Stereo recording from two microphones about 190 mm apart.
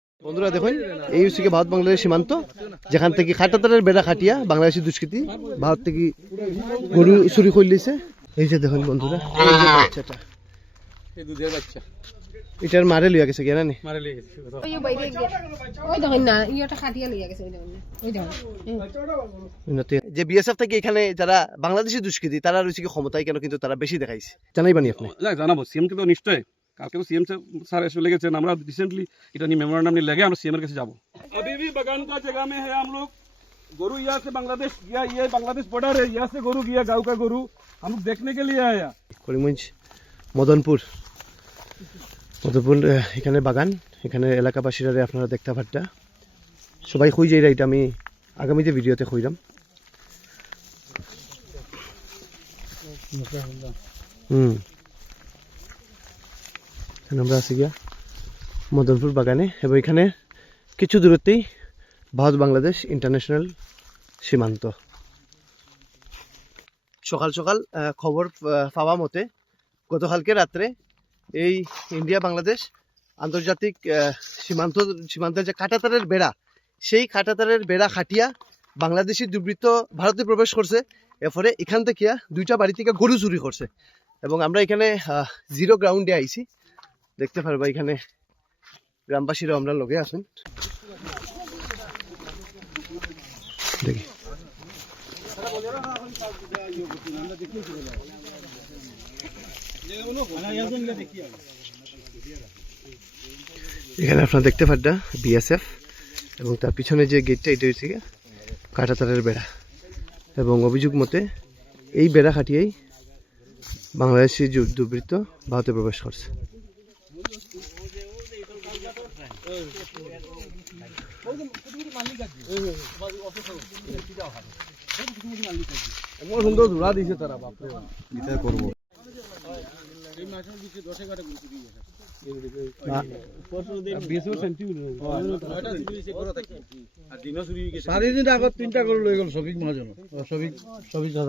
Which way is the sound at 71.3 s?
Centre (ahead or behind).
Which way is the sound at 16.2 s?
65° left (ahead or behind).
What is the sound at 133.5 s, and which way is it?
Speech, 35° left (ahead or behind).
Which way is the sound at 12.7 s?
5° left (ahead or behind).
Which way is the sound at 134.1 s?
50° left (ahead or behind).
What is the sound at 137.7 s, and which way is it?
Speech, 55° right (ahead or behind).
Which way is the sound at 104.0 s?
5° left (ahead or behind).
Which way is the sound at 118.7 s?
40° right (ahead or behind).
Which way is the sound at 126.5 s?
5° left (ahead or behind).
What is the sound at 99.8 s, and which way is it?
Speech, 60° right (ahead or behind).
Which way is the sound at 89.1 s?
5° left (ahead or behind).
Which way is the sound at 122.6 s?
10° right (ahead or behind).